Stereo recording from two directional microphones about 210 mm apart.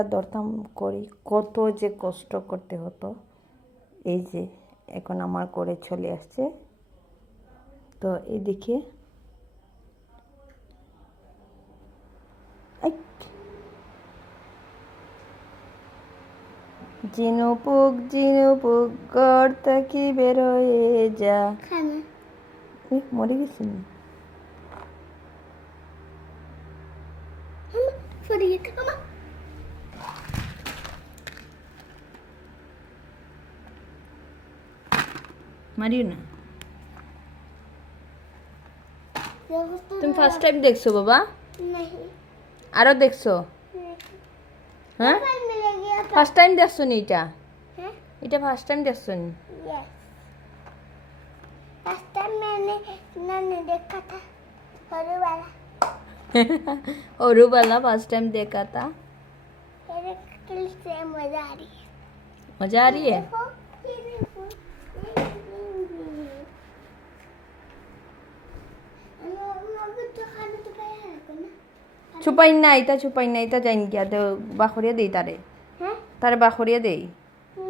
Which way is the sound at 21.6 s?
35° left (ahead or behind).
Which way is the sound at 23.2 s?
20° left (ahead or behind).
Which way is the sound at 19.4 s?
20° left (ahead or behind).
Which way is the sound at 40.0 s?
30° left (ahead or behind).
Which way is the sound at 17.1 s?
20° left (ahead or behind).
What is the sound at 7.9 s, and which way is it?
A woman's voice, 20° left (ahead or behind).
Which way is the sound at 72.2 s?
20° left (ahead or behind).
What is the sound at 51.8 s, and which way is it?
Child singing, 20° left (ahead or behind).